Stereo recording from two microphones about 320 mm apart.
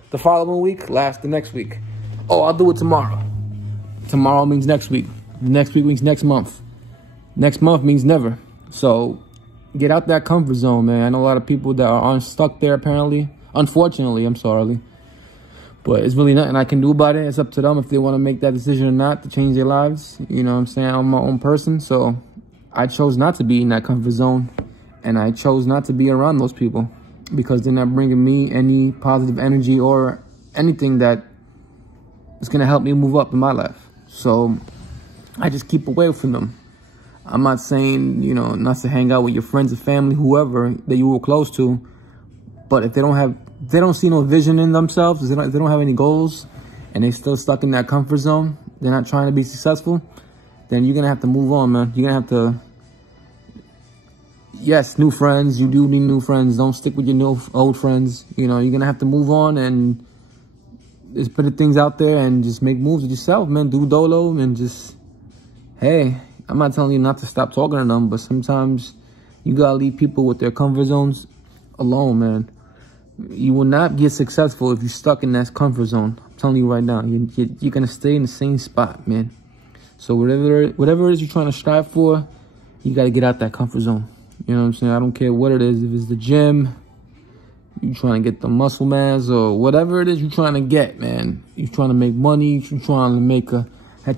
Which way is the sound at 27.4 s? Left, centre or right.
Right.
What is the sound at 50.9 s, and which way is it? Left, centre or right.
Speech, right.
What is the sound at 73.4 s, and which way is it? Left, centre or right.
Speech, right.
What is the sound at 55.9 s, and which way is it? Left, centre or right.
Speech, right.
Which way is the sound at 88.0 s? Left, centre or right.
Right.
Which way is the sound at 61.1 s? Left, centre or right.
Right.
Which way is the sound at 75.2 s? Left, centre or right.
Right.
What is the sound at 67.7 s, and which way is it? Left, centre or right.
Speech, right.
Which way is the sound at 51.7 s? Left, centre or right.
Centre.